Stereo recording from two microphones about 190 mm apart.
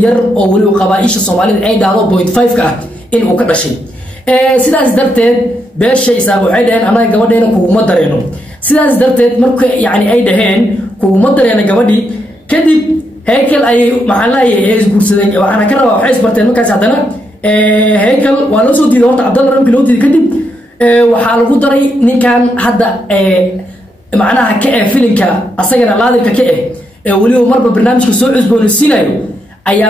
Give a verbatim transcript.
yar oo wali qabaa'isha Soomaaliyeed ay dhahdo point five ka in uu ka dhashay ee sidaas darteed beesha isaga waxay dhaheen anaga gabadheena kuuma dareeno sidaas darteed marka yaani ay dhaheen kuuma dareena gabadhi kadib heykal ay maxallaye ee isguursadeen waxana ka rabaa waxay isbarteen markaas hadana ee heykal waa loo soo diiday horta Cabdalla Ramki loo diiday kadib ee waxa lagu daray ninkan hadda ee macnaha ka ee filinka asagana laadirka ka ee ee wali marba barnaamijka soo cusboonaysiinayo ayaa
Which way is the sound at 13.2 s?
5° left (ahead or behind).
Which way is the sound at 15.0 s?
10° left (ahead or behind).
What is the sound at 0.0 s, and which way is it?
Speech, 5° left (ahead or behind).